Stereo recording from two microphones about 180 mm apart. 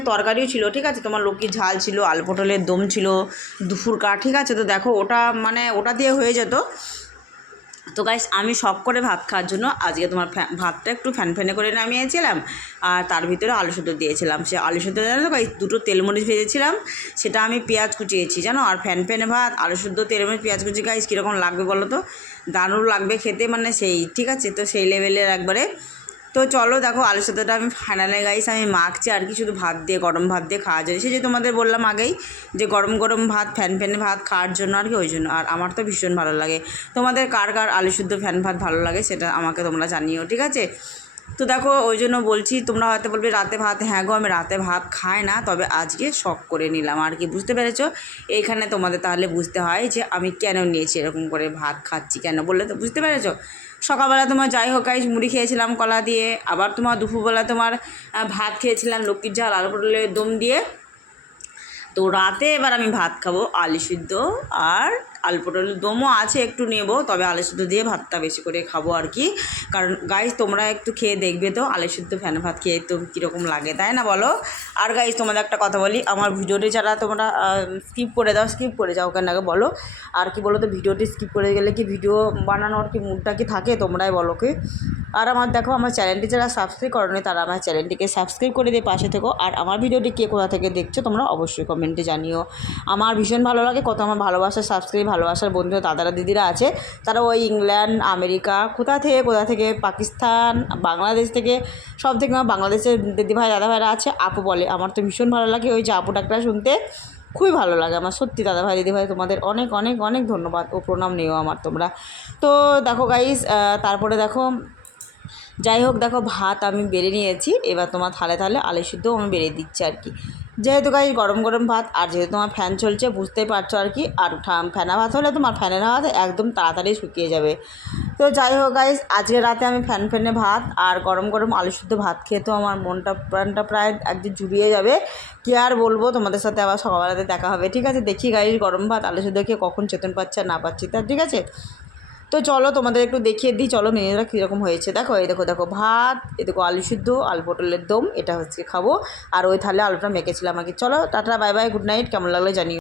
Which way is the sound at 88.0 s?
35° left (ahead or behind).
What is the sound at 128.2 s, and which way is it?
A woman's voice, 15° left (ahead or behind).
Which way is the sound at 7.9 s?
5° left (ahead or behind).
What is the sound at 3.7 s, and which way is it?
A woman's voice, 20° left (ahead or behind).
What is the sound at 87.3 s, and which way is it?
A woman's voice, 15° left (ahead or behind).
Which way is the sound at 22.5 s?
15° left (ahead or behind).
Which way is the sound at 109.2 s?
25° left (ahead or behind).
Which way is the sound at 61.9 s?
10° left (ahead or behind).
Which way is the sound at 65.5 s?
15° left (ahead or behind).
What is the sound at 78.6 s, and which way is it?
Speech, 15° left (ahead or behind).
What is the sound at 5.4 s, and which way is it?
Speech, 25° left (ahead or behind).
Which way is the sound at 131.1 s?
10° left (ahead or behind).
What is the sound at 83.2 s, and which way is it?
Speech, 15° left (ahead or behind).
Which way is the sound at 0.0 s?
5° left (ahead or behind).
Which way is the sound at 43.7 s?
15° left (ahead or behind).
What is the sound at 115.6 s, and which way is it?
Speech, 30° left (ahead or behind).